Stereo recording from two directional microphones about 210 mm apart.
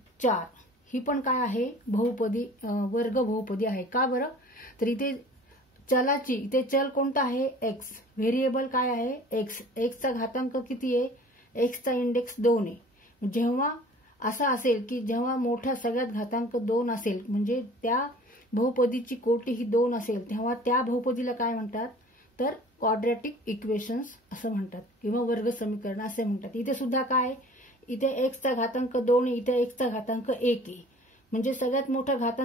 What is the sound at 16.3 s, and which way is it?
Speech, 40° left (ahead or behind).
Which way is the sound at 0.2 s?
35° left (ahead or behind).